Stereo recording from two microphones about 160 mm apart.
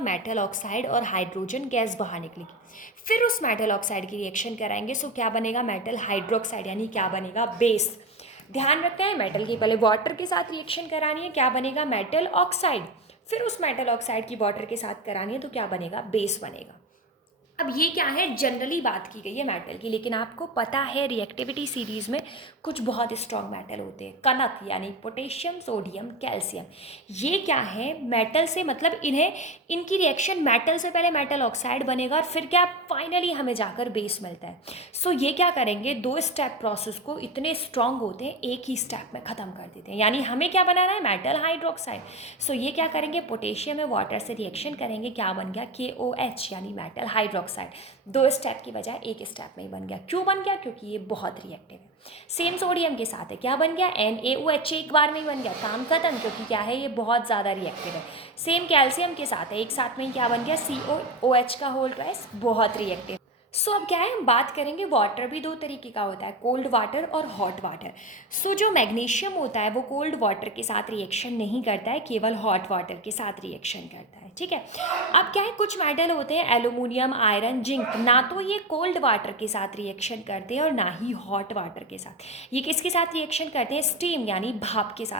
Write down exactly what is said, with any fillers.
Metal oxide और hydrogen gas बाहर निकलेगी। फिर उस मेटल ऑक्साइड की रिएक्शन कराएंगे, सो क्या बनेगा, मेटल हाइड्रोक्साइड, यानी क्या बनेगा, बेस। ध्यान रखना है, मेटल की पहले वाटर के साथ रिएक्शन करानी है, क्या बनेगा, मेटल ऑक्साइड। फिर उस मेटल ऑक्साइड की वाटर के साथ करानी है तो क्या बनेगा, बेस बनेगा। अब ये क्या है, जनरली बात की गई है मेटल की, लेकिन आपको पता है रिएक्टिविटी सीरीज़ में कुछ बहुत स्ट्रॉन्ग मेटल होते हैं, कनक यानी पोटेशियम, सोडियम, कैल्शियम। ये क्या है, मेटल से, मतलब इन्हें इनकी रिएक्शन मेटल से पहले मेटल ऑक्साइड बनेगा और फिर क्या फाइनली हमें जाकर बेस मिलता है। सो ये क्या करेंगे, दो स्टेप प्रोसेस को इतने स्ट्रॉन्ग होते हैं एक ही स्टेप में ख़त्म कर देते हैं, यानी हमें क्या बनाना है, मेटल हाइड्रोक्साइड। सो ये क्या करेंगे, पोटेशियम में वाटर से रिएक्शन करेंगे, क्या बन गया, के ओ एच यानी मेटल हाइड्रोक्साइड। दो स्टेप की बजाय एक स्टेप में ही बन गया। क्यों बन गया, क्योंकि ये बहुत रिएक्टिव है। सेम सोडियम के साथ है, क्या बन गया, एन ए ओ एच, एक बार में ही बन गया, काम खत्म, क्योंकि क्या है, ये बहुत ज़्यादा रिएक्टिव है। सेम कैल्शियम के साथ है, एक साथ में ही क्या बन गया, सी ओ ओ एच का होल ट्वाइस, बहुत रिएक्टिव। सो so, अब क्या है, हम बात करेंगे, वाटर भी दो तरीके का होता है, कोल्ड वाटर और हॉट वाटर। सो so, जो मैग्नीशियम होता है वो कोल्ड वाटर के साथ रिएक्शन नहीं करता है, केवल हॉट वाटर के साथ रिएक्शन करता है, ठीक है। अब क्या है, कुछ मेटल होते हैं, एल्यूमिनियम, आयरन, जिंक, ना तो ये कोल्ड वाटर के साथ रिएक्शन करते हैं और ना ही हॉट वाटर के साथ। ये किसके साथ रिएक्शन करते हैं, स्टीम यानी भाप के साथ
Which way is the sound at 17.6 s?
65° left (ahead or behind).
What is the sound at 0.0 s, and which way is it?
A woman's voice, 50° left (ahead or behind).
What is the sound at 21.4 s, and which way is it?
A woman's voice, 35° left (ahead or behind).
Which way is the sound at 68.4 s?
55° left (ahead or behind).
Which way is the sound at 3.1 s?
60° left (ahead or behind).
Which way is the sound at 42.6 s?
45° left (ahead or behind).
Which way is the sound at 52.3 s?
35° left (ahead or behind).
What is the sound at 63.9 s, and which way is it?
A woman's voice, 40° left (ahead or behind).